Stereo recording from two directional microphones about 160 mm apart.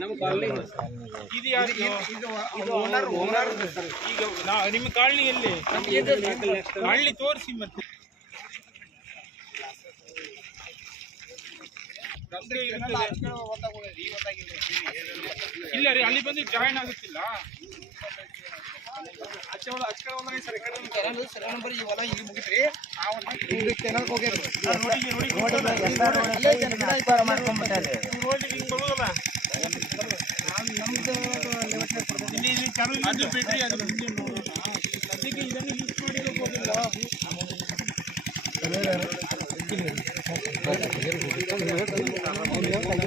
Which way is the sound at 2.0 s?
5° left (ahead or behind).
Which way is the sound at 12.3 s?
20° left (ahead or behind).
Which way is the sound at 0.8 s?
15° right (ahead or behind).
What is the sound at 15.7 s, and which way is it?
Speech, 20° left (ahead or behind).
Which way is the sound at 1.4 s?
20° left (ahead or behind).